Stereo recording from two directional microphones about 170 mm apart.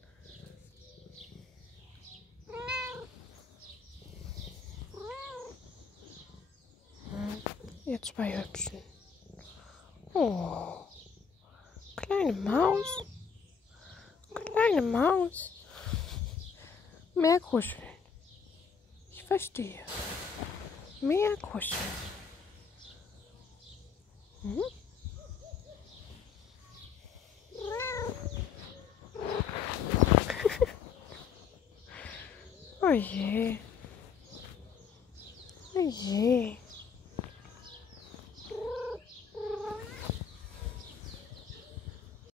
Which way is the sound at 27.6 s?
15° left (ahead or behind).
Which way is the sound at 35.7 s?
20° left (ahead or behind).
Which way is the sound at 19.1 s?
15° left (ahead or behind).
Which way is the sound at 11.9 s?
5° left (ahead or behind).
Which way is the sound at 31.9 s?
5° left (ahead or behind).